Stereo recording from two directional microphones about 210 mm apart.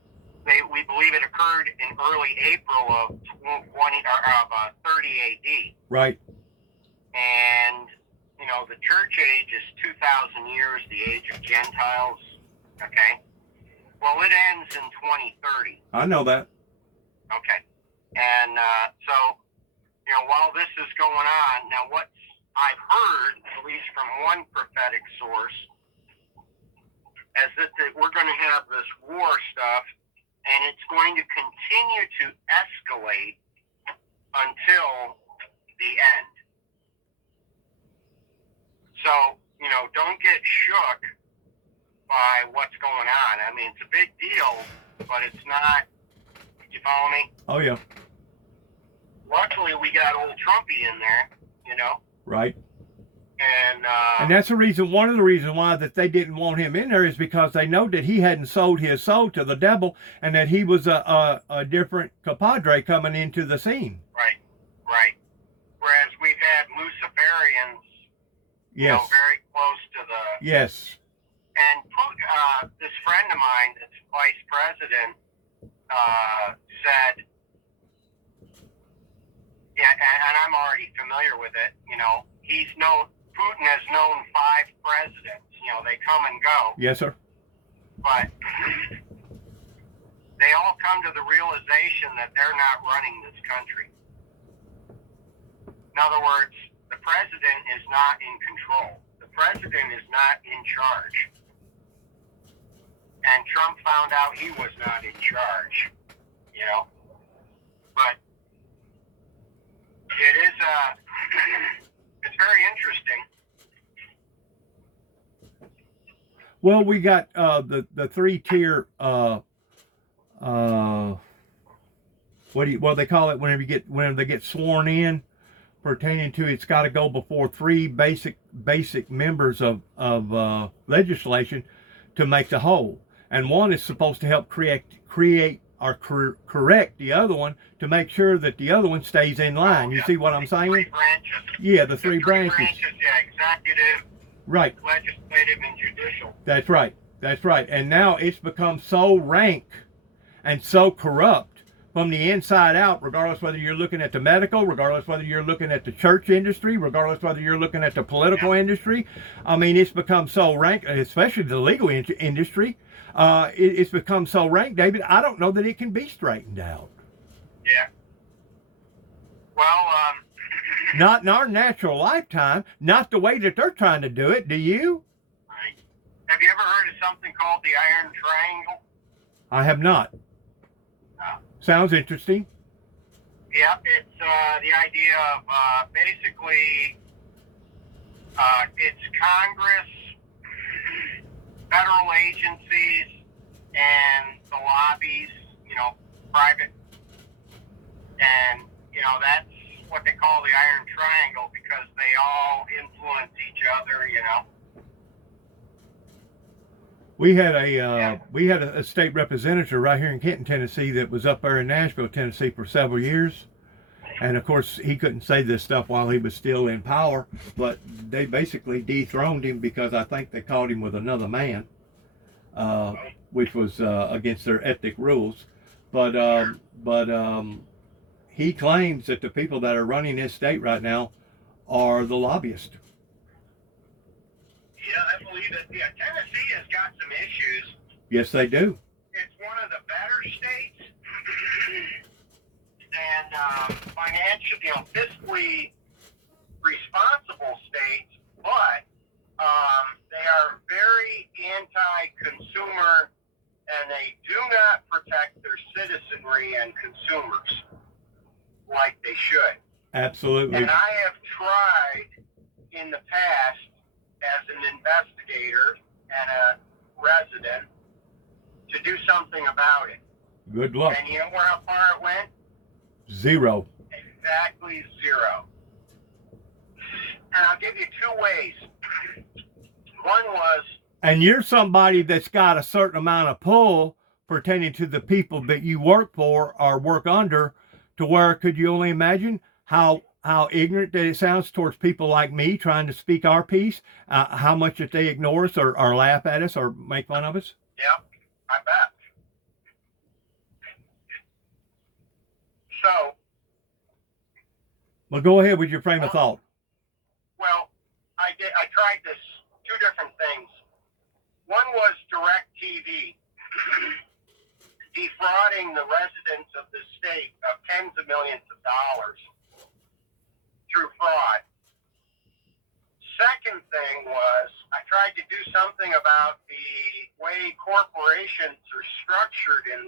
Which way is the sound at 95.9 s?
50° right (ahead or behind).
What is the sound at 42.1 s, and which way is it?
Speech, 50° right (ahead or behind).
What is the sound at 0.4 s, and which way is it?
A man's voice, 45° right (ahead or behind).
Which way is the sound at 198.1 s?
50° right (ahead or behind).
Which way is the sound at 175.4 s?
45° right (ahead or behind).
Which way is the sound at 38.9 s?
50° right (ahead or behind).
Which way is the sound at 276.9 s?
50° right (ahead or behind).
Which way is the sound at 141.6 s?
40° right (ahead or behind).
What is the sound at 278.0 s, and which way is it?
Speech, 50° right (ahead or behind).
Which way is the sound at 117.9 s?
40° right (ahead or behind).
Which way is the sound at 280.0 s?
50° right (ahead or behind).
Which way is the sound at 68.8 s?
40° right (ahead or behind).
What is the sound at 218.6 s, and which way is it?
Speech, 40° right (ahead or behind).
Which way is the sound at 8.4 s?
45° right (ahead or behind).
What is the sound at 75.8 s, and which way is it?
Speech, 50° right (ahead or behind).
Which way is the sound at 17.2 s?
50° right (ahead or behind).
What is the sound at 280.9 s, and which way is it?
Speech, 40° right (ahead or behind).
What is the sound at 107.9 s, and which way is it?
Frog, 50° right (ahead or behind).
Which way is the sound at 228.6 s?
40° right (ahead or behind).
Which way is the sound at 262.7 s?
45° right (ahead or behind).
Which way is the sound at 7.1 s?
50° right (ahead or behind).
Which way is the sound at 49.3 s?
45° right (ahead or behind).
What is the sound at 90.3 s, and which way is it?
Speech, 50° right (ahead or behind).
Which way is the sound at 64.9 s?
50° right (ahead or behind).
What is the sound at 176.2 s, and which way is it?
A man's voice, 50° right (ahead or behind).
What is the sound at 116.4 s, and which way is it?
A man's voice, 40° right (ahead or behind).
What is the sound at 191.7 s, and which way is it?
Speech, 50° right (ahead or behind).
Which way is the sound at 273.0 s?
40° right (ahead or behind).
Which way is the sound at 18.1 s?
50° right (ahead or behind).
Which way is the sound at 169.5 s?
50° right (ahead or behind).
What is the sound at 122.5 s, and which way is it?
Speech, 40° right (ahead or behind).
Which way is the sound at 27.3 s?
45° right (ahead or behind).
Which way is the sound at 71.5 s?
45° right (ahead or behind).